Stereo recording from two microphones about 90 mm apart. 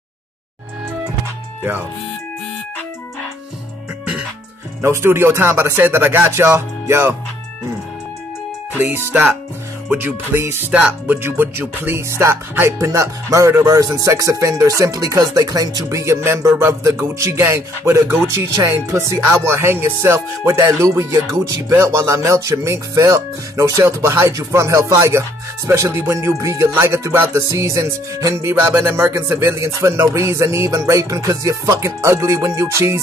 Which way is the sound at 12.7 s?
35° right (ahead or behind).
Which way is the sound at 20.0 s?
30° right (ahead or behind).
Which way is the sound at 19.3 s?
30° right (ahead or behind).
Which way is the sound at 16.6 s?
30° right (ahead or behind).